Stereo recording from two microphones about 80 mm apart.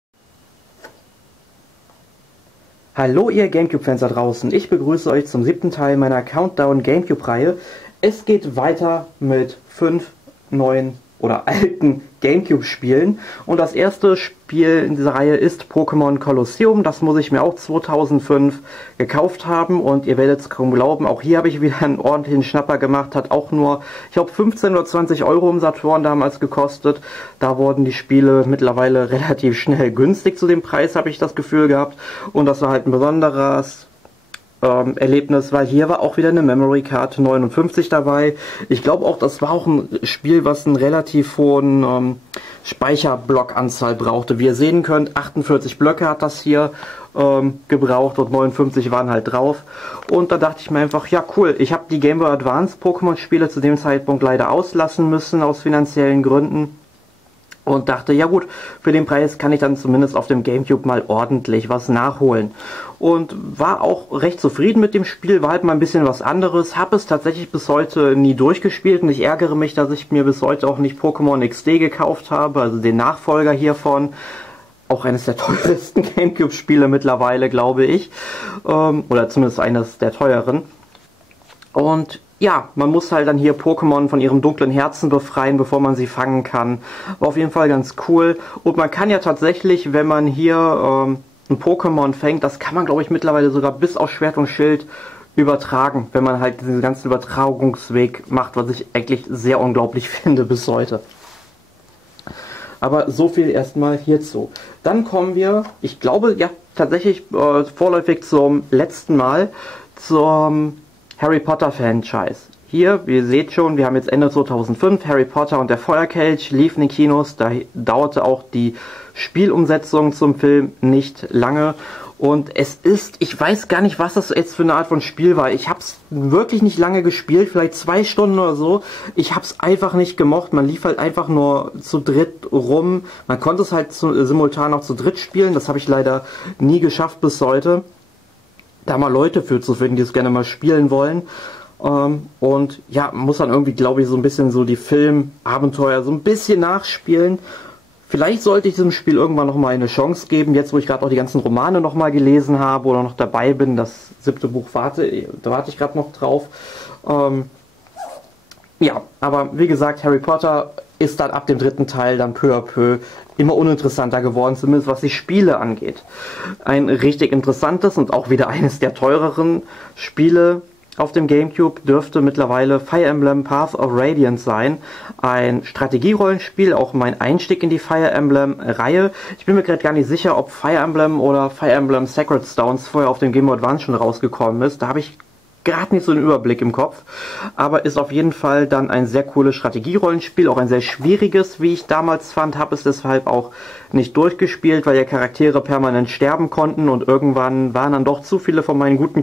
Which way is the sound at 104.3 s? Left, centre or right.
Left.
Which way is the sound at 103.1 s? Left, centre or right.
Left.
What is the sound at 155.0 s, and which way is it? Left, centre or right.
Speech, left.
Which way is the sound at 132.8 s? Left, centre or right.
Left.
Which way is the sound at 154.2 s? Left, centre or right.
Left.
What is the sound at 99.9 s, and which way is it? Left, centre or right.
Speech, left.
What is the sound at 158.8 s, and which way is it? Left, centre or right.
Speech, left.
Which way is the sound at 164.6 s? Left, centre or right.
Left.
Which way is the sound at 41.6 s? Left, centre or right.
Left.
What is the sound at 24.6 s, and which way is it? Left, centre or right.
Speech, left.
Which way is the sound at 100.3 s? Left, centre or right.
Left.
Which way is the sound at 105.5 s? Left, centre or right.
Left.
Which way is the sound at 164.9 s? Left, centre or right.
Centre.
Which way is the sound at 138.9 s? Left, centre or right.
Left.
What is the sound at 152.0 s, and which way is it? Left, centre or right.
Speech, centre.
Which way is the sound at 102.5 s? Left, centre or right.
Left.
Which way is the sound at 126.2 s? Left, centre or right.
Left.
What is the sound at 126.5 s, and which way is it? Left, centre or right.
Speech, left.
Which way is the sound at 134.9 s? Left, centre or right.
Left.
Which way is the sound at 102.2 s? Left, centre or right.
Left.